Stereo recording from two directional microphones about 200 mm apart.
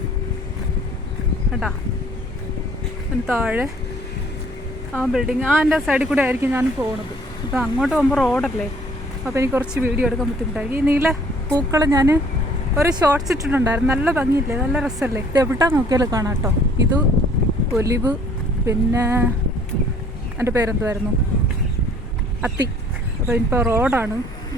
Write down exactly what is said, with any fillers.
കേട്ടാ അതിന് താഴെ ആ ബിൽഡിങ് ആ എൻ്റെ സൈഡിൽ കൂടെ ആയിരിക്കും ഞാൻ പോകുന്നത്. അപ്പോൾ അങ്ങോട്ട് പോകുമ്പോൾ റോഡല്ലേ, അപ്പോൾ എനിക്ക് കുറച്ച് വീഡിയോ എടുക്കാൻ ബുദ്ധിമുട്ടായിരിക്കും. ഈ നീല പൂക്കൾ ഞാൻ ഒരു ഷോർട്ട്സ് ഇട്ടിട്ടുണ്ടായിരുന്നു, നല്ല ഭംഗിയില്ലേ, നല്ല രസമല്ലേ. ഇത് എവിടാ നോക്കിയാലും കാണാം കേട്ടോ. ഇത് ഒലിവ്, പിന്നെ എൻ്റെ പേരെന്തുമായിരുന്നു, അത്തി. അപ്പോൾ ഇപ്പോൾ റോഡാണ്.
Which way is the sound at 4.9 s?
Centre (ahead or behind).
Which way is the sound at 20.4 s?
15° right (ahead or behind).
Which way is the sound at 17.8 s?
15° right (ahead or behind).